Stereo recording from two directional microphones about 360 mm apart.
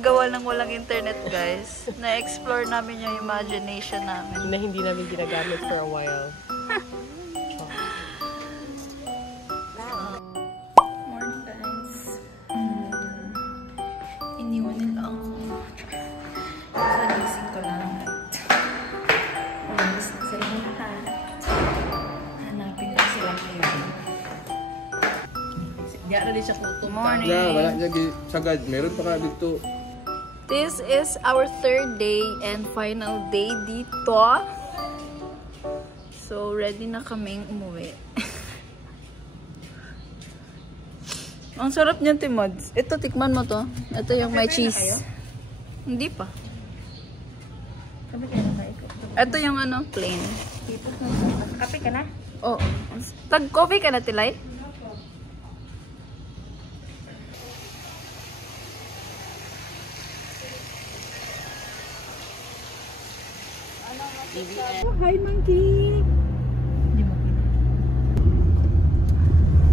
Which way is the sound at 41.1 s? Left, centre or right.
Centre.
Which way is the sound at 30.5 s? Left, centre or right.
Centre.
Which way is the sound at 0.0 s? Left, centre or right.
Centre.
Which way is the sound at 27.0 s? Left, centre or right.
Centre.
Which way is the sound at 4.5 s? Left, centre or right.
Centre.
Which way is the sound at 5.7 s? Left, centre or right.
Centre.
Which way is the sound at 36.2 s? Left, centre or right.
Centre.